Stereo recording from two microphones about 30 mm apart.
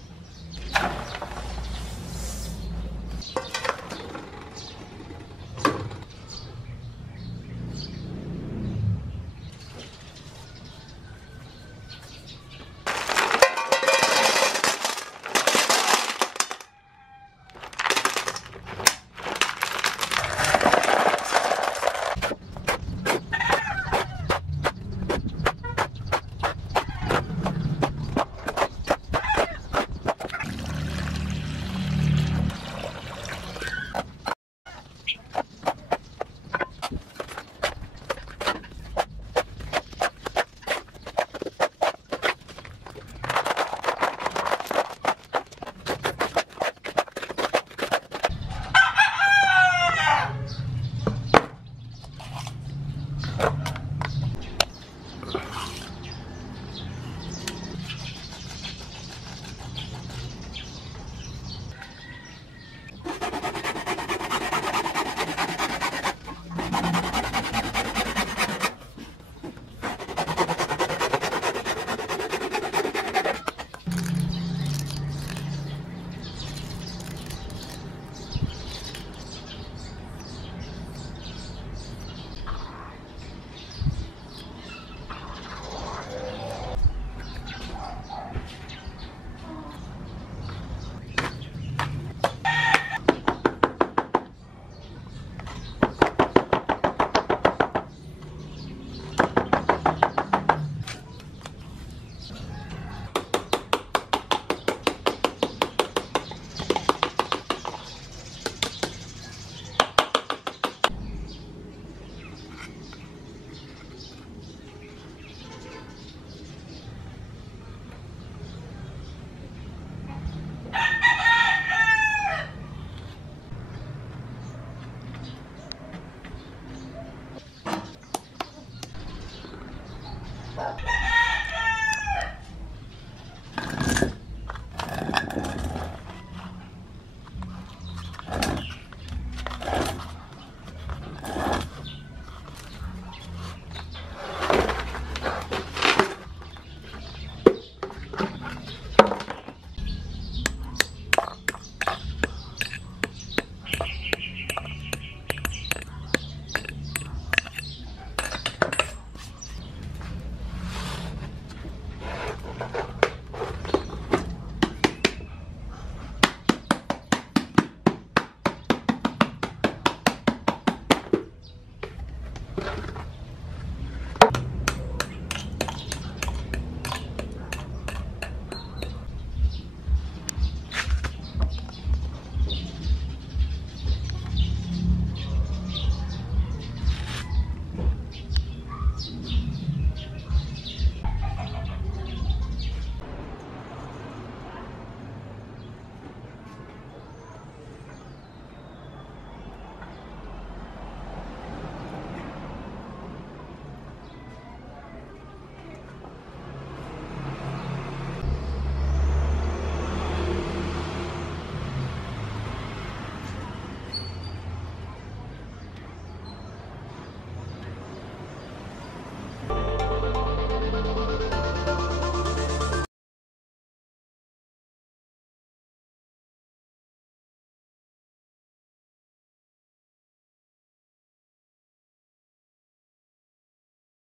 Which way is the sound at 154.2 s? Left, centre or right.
Centre.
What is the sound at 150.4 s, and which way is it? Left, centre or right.
Chop, centre.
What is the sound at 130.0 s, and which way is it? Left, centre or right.
Chicken, centre.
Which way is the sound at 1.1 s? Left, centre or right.
Centre.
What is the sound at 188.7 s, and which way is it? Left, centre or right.
Bird, centre.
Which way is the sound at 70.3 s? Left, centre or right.
Centre.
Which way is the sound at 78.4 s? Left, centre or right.
Right.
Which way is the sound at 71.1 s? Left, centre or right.
Centre.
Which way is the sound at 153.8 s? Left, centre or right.
Centre.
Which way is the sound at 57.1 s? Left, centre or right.
Right.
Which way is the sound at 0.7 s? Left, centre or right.
Centre.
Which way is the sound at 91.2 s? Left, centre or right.
Centre.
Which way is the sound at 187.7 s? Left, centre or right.
Centre.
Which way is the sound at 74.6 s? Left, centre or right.
Centre.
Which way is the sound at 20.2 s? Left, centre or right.
Centre.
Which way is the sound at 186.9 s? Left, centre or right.
Centre.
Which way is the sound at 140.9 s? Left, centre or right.
Centre.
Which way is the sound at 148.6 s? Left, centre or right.
Centre.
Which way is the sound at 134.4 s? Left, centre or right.
Centre.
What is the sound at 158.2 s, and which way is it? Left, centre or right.
Cutlery, left.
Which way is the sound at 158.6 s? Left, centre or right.
Left.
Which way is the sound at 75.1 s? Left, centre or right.
Centre.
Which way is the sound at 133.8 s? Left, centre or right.
Centre.